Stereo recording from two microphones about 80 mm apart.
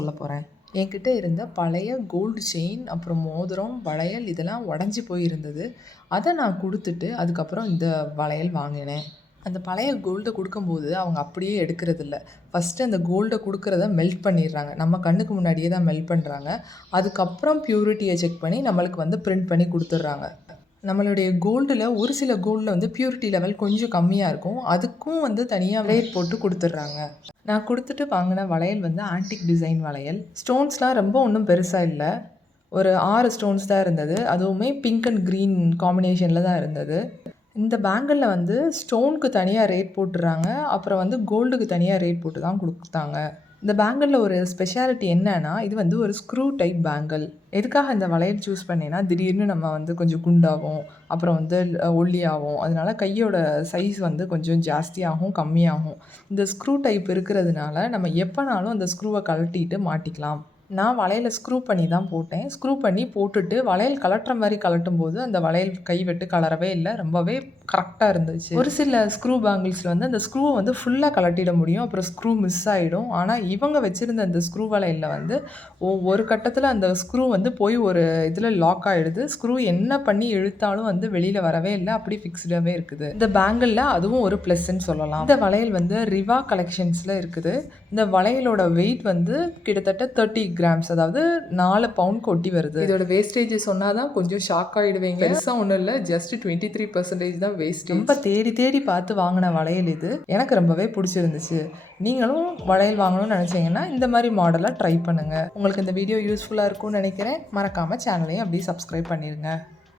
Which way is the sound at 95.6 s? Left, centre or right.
Left.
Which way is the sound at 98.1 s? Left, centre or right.
Left.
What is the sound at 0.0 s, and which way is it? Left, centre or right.
Speech, left.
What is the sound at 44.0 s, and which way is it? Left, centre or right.
Speech, left.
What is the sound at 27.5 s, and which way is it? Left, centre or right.
Speech, left.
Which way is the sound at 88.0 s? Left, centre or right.
Centre.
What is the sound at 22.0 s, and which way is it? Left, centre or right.
Speech, left.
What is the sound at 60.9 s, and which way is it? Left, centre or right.
Speech, left.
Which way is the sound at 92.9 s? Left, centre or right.
Left.